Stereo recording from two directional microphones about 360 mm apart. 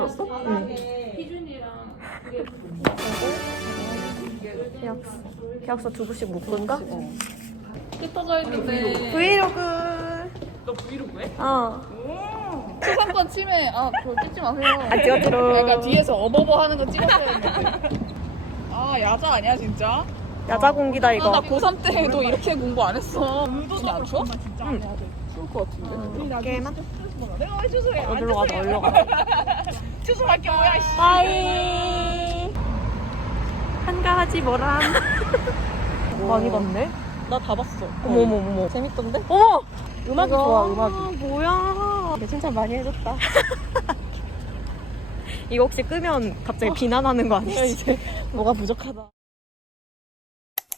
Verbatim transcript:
응. 희준이랑 그게 계약서 계약서 두 부씩 묶은가? 어. 흩어져 있는데 브이로그. 너 브이로그 해? 어. 초상권 침해. 아 그거 찍지 마세요. 아 찍어들어. 약간 뒤에서 어버버 하는 거 찍었어야 했는데. 아 야자 아니야 진짜? 야자 공기다 이거. 아, 나 고삼 때도 이렇게 공부 안 했어. 진짜 안 추워? 진짜 안 해야 돼. 추울 것 같은데. 게임아? 내가 왜 주소해? 어디로 가자 어디로 가자. 주소할 게 뭐야 씨. 빠이. 한가하지 뭐람. 많이 봤네? 나 다 봤어. 어머머머. 재밌던데? 어머! 음악이 좋아 음악이. 뭐야. 칭찬 많이 해줬다. 이거 혹시 끄면 갑자기 어. 비난하는 거 아니지? 이제 뭐가 부족하다.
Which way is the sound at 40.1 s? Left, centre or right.
Centre.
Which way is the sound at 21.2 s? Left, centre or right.
Centre.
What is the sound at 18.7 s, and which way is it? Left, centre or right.
Speech, right.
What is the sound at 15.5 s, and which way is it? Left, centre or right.
A man's voice, centre.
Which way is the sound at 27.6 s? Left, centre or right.
Right.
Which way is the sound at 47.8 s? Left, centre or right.
Centre.